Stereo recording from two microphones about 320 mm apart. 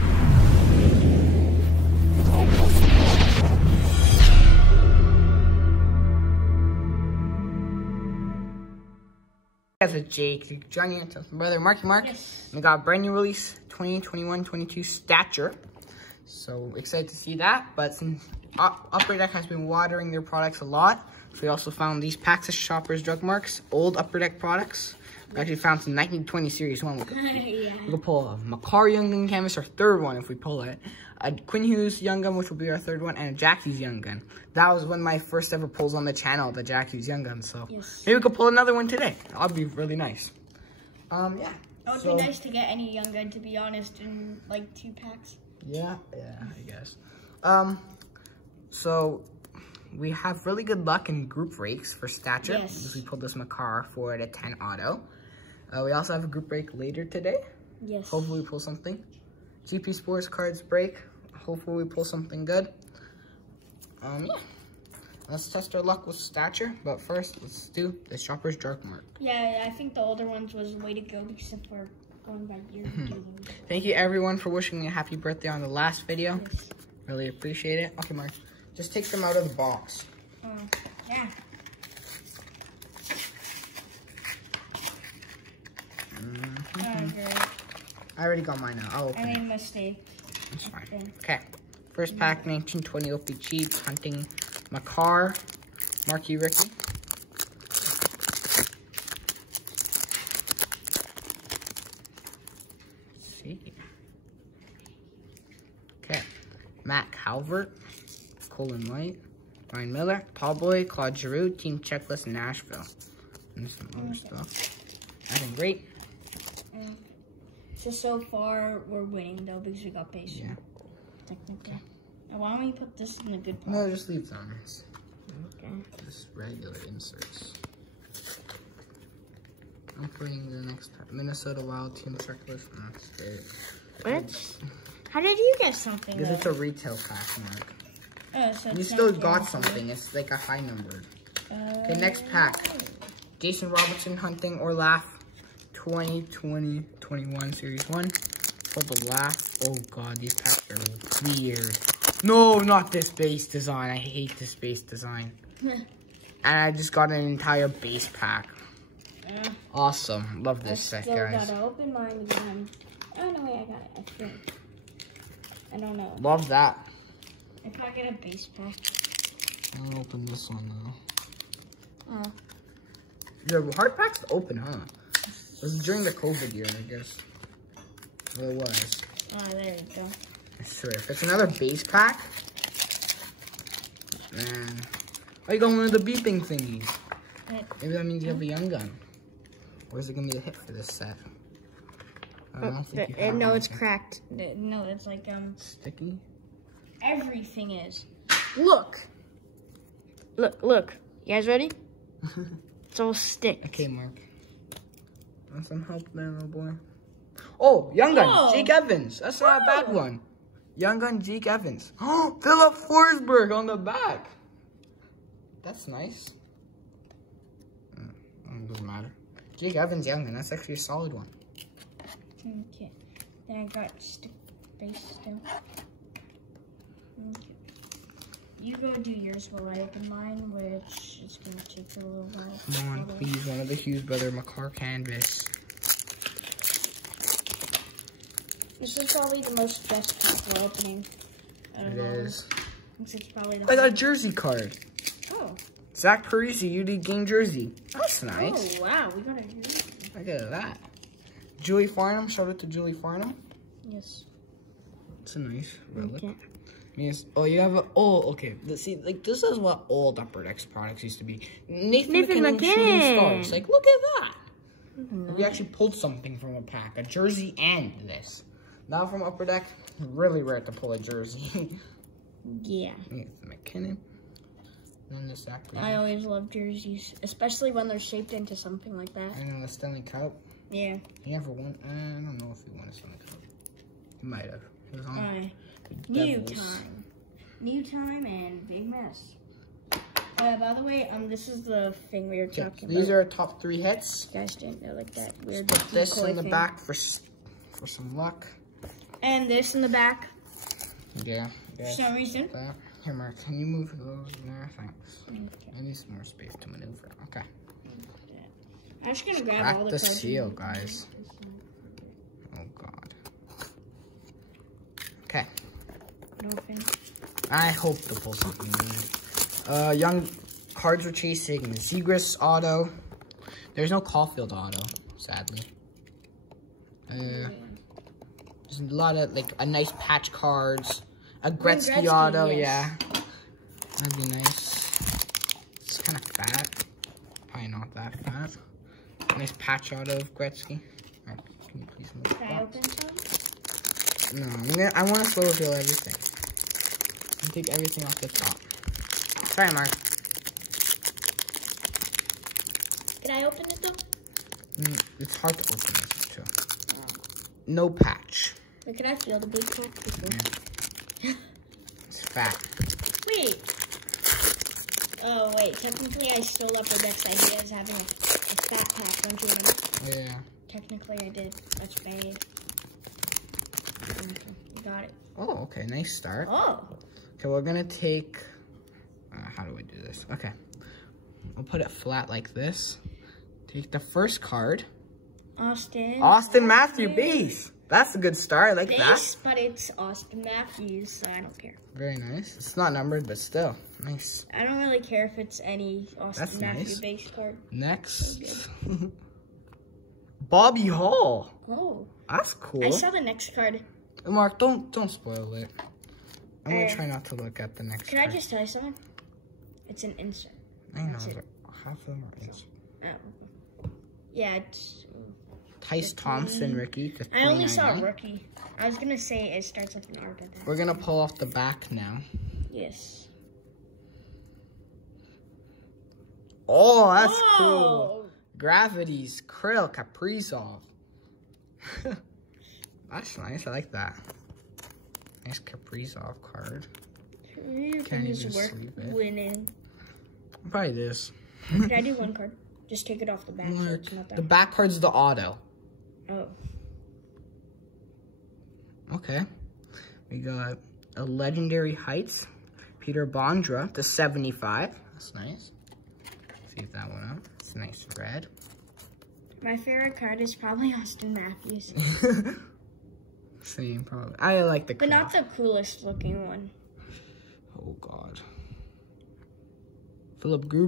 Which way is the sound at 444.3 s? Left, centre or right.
Centre.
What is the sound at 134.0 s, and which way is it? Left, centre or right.
Speech, centre.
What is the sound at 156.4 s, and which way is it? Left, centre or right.
Speech, centre.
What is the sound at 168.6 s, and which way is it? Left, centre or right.
Crumpling, right.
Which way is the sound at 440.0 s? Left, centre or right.
Centre.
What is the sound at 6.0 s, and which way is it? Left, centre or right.
Music, centre.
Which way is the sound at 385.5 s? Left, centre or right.
Right.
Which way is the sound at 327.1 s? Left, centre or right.
Centre.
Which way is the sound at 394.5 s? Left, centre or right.
Right.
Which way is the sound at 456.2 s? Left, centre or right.
Left.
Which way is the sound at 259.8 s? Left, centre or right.
Left.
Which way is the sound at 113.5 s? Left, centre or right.
Centre.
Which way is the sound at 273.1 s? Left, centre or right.
Centre.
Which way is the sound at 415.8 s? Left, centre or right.
Centre.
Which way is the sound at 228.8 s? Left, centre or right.
Centre.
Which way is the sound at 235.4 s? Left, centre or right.
Centre.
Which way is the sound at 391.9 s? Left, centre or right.
Centre.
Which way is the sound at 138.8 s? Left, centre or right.
Centre.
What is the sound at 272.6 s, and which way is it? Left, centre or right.
Speech, centre.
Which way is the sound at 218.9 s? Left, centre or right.
Centre.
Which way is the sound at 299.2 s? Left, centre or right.
Centre.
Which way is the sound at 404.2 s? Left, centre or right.
Centre.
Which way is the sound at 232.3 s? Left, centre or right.
Right.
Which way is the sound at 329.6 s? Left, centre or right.
Centre.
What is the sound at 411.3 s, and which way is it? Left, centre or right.
Speech, centre.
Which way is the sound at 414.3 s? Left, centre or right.
Centre.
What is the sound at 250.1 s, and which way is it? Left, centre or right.
Speech, centre.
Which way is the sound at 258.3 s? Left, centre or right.
Centre.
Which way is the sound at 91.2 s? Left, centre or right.
Centre.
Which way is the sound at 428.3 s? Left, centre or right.
Centre.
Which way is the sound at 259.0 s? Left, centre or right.
Centre.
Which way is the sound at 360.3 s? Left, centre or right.
Centre.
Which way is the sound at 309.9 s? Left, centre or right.
Centre.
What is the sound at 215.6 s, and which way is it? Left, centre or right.
Speech, centre.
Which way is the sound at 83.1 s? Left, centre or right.
Right.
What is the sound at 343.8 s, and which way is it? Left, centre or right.
Crumpling, centre.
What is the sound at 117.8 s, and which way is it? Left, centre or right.
A woman's voice, centre.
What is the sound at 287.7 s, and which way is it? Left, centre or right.
A woman's voice, right.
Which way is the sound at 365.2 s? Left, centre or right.
Centre.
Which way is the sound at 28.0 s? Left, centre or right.
Centre.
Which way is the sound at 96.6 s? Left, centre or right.
Centre.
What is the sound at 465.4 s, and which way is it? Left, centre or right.
A woman's voice, right.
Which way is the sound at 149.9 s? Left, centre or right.
Centre.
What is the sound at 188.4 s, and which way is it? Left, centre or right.
Speech, centre.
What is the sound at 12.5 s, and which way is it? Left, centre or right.
Speech, centre.